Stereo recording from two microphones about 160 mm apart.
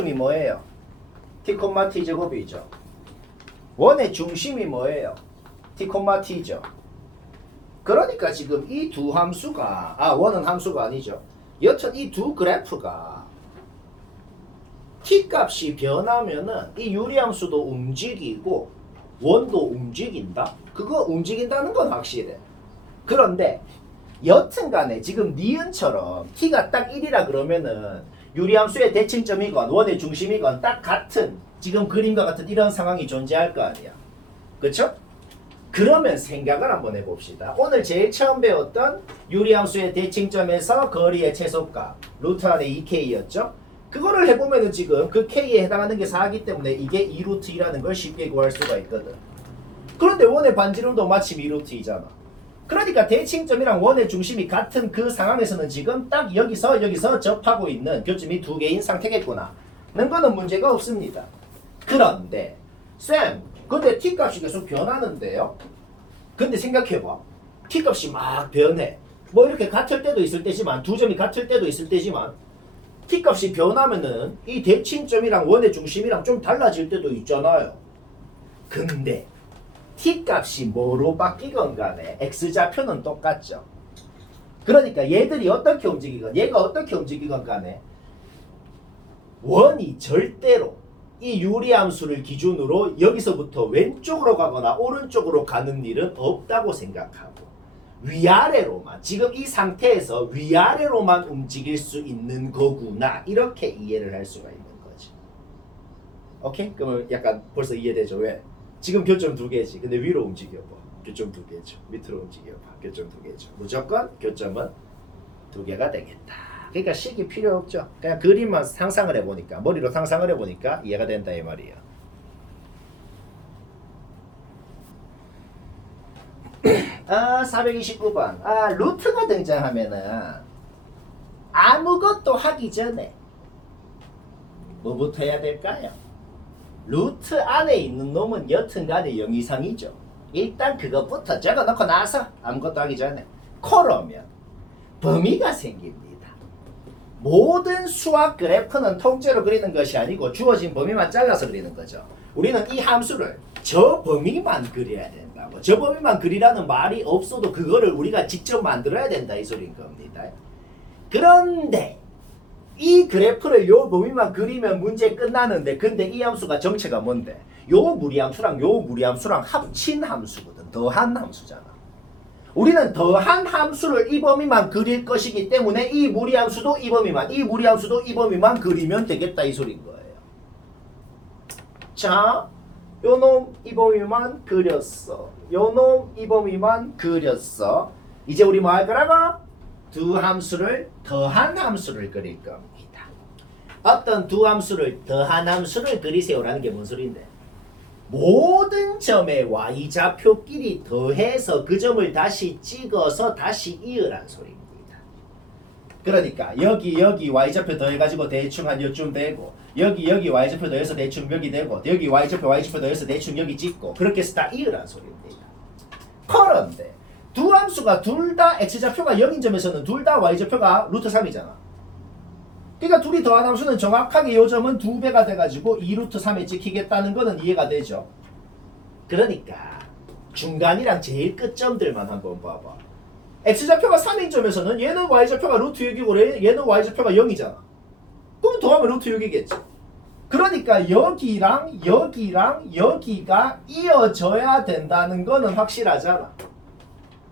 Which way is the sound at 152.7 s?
45° right (ahead or behind).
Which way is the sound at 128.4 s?
5° right (ahead or behind).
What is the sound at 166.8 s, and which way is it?
Speech, 10° left (ahead or behind).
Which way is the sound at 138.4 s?
30° left (ahead or behind).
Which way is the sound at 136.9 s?
35° left (ahead or behind).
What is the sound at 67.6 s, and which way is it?
Speech, 40° right (ahead or behind).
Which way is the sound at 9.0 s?
50° right (ahead or behind).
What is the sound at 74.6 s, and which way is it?
Speech, 50° right (ahead or behind).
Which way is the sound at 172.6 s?
10° left (ahead or behind).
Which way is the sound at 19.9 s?
45° right (ahead or behind).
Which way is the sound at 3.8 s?
15° left (ahead or behind).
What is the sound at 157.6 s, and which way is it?
Speech, 50° right (ahead or behind).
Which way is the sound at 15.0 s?
35° right (ahead or behind).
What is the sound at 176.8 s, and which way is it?
Speech, 15° left (ahead or behind).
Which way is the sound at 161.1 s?
45° right (ahead or behind).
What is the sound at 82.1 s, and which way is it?
Speech, 25° left (ahead or behind).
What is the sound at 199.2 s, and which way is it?
Speech, 55° right (ahead or behind).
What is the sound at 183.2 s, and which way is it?
Speech, centre (ahead or behind).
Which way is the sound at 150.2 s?
65° right (ahead or behind).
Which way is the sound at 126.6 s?
90° right.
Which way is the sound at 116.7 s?
75° right (ahead or behind).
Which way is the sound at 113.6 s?
55° right (ahead or behind).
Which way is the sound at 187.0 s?
25° left (ahead or behind).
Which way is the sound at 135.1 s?
35° left (ahead or behind).